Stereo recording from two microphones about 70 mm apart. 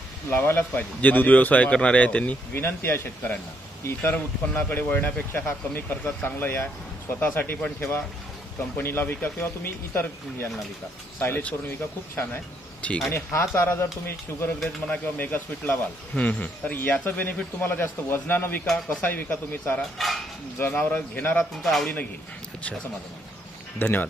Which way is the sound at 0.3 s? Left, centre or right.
Left.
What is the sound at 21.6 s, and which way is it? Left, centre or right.
Speech, centre.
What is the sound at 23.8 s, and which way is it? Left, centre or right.
Speech, left.